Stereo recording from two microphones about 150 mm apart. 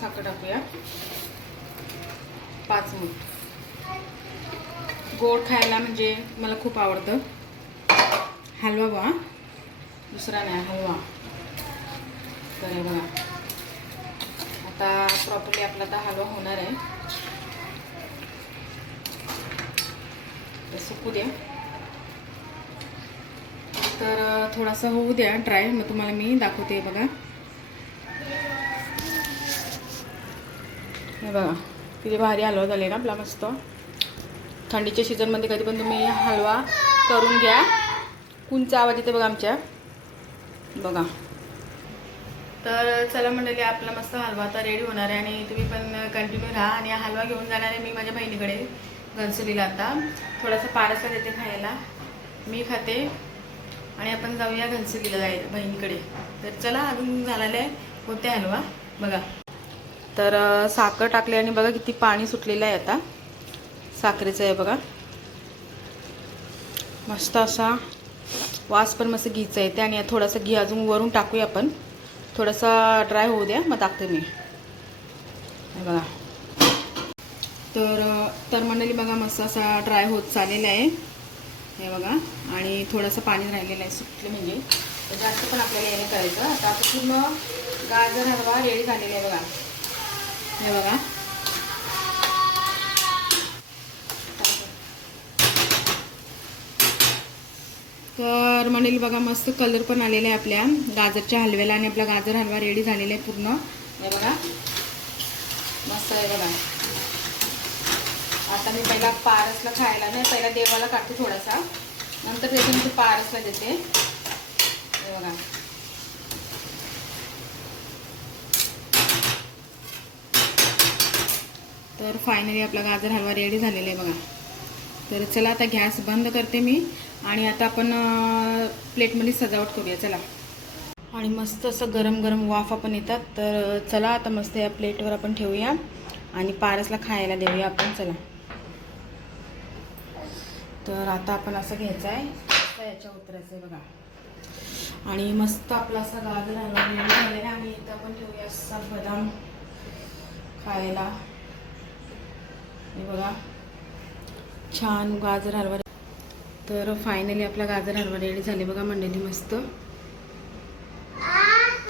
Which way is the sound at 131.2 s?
Centre (ahead or behind).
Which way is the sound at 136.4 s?
10° left (ahead or behind).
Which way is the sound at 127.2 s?
90° left.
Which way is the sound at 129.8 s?
90° left.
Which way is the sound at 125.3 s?
75° left (ahead or behind).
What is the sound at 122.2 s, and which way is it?
A woman's voice, 65° left (ahead or behind).